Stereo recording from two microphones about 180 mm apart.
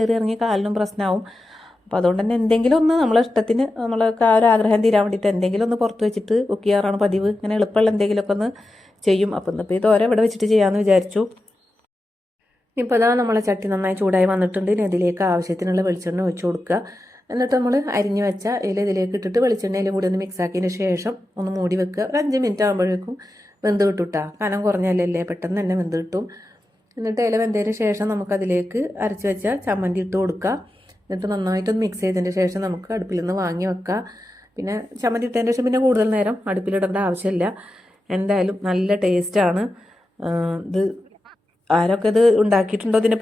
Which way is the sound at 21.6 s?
20° right (ahead or behind).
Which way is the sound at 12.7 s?
15° right (ahead or behind).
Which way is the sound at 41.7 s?
5° left (ahead or behind).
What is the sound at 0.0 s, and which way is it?
A woman's voice, centre (ahead or behind).